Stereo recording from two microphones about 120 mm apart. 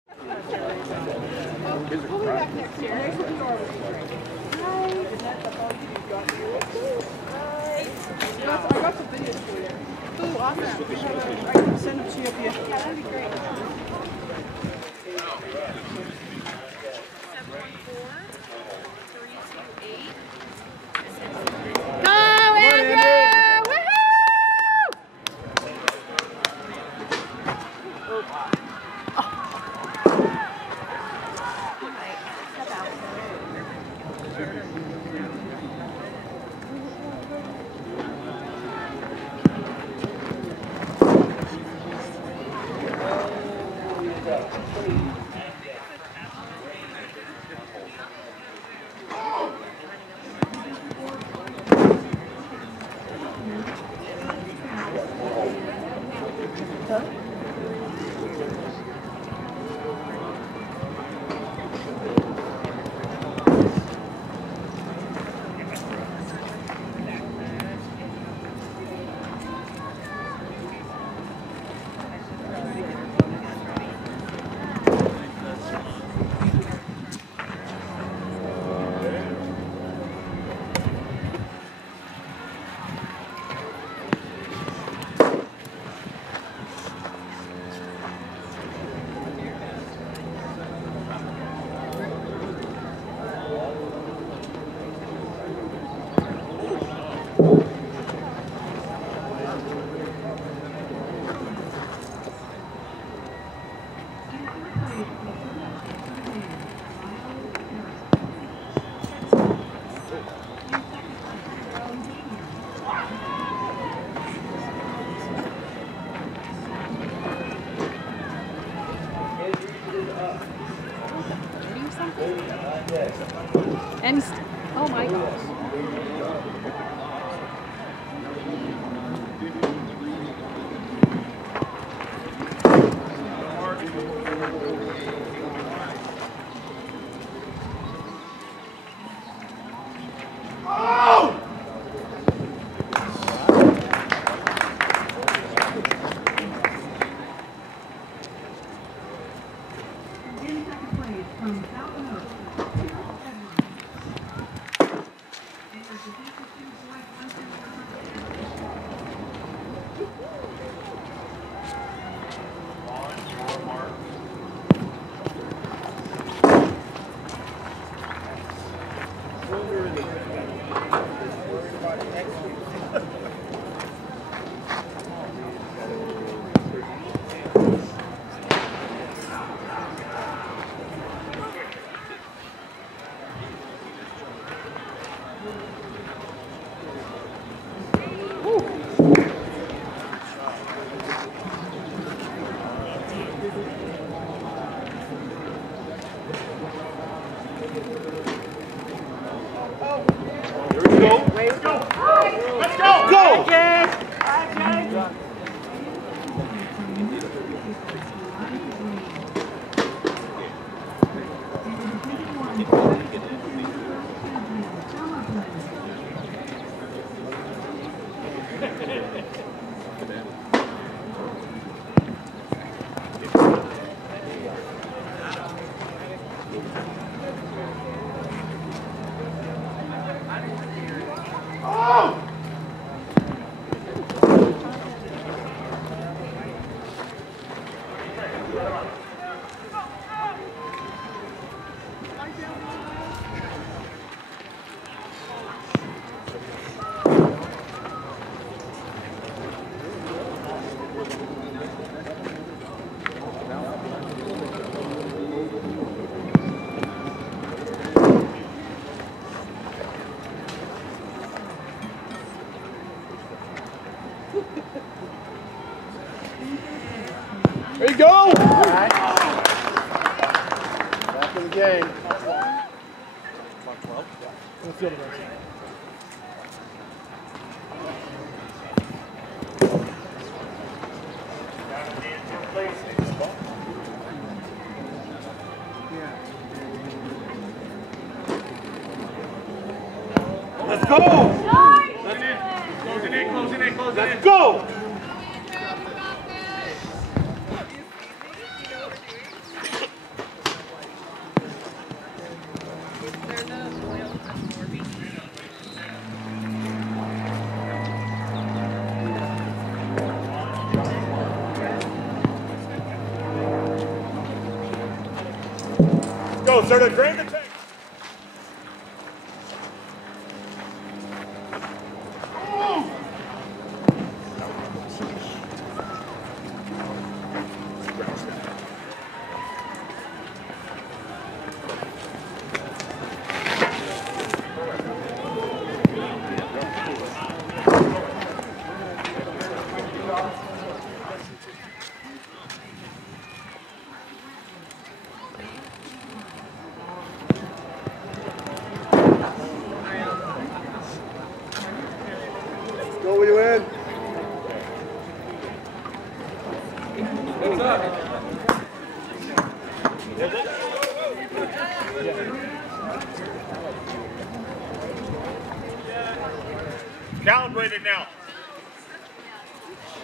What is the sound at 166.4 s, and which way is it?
Walk, 25° left (ahead or behind).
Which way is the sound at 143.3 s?
20° right (ahead or behind).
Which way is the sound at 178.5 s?
Centre (ahead or behind).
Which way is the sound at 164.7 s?
5° left (ahead or behind).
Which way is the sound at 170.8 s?
20° right (ahead or behind).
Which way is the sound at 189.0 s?
55° left (ahead or behind).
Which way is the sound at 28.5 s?
5° left (ahead or behind).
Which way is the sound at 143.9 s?
20° right (ahead or behind).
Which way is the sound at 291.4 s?
5° right (ahead or behind).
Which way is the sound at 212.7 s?
25° left (ahead or behind).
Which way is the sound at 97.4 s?
60° left (ahead or behind).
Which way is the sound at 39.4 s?
5° left (ahead or behind).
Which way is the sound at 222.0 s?
5° left (ahead or behind).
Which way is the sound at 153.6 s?
10° left (ahead or behind).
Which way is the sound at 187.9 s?
25° left (ahead or behind).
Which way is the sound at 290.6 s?
20° right (ahead or behind).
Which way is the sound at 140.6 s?
Centre (ahead or behind).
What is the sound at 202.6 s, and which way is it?
Run, centre (ahead or behind).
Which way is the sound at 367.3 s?
15° right (ahead or behind).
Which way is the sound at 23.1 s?
15° right (ahead or behind).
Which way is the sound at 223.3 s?
25° left (ahead or behind).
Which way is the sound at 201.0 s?
20° right (ahead or behind).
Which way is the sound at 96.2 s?
20° left (ahead or behind).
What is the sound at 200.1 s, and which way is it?
Basketball bounce, centre (ahead or behind).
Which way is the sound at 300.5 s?
Centre (ahead or behind).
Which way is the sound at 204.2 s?
15° right (ahead or behind).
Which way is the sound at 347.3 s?
10° left (ahead or behind).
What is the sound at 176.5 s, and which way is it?
Basketball bounce, 10° right (ahead or behind).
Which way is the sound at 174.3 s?
25° right (ahead or behind).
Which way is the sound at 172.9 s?
20° right (ahead or behind).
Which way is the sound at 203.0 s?
20° right (ahead or behind).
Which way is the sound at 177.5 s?
25° right (ahead or behind).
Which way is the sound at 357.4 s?
20° right (ahead or behind).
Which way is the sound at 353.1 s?
25° right (ahead or behind).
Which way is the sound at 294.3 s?
20° right (ahead or behind).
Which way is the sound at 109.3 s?
25° right (ahead or behind).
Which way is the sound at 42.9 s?
20° left (ahead or behind).